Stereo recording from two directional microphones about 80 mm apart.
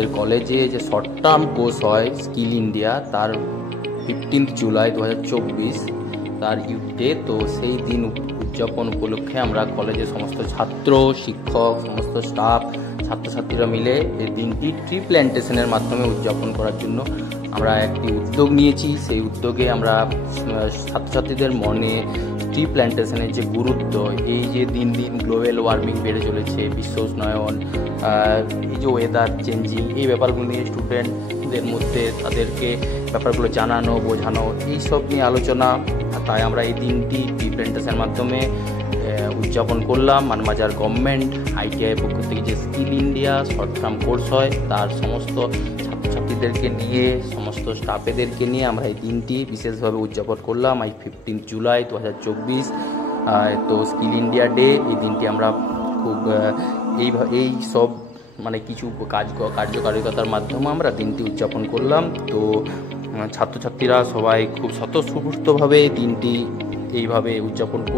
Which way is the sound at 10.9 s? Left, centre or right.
Left.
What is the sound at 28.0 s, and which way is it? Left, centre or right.
Music, right.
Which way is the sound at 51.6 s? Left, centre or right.
Left.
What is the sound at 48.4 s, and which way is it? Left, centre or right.
Speech, left.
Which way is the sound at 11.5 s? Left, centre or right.
Left.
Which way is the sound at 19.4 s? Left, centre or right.
Left.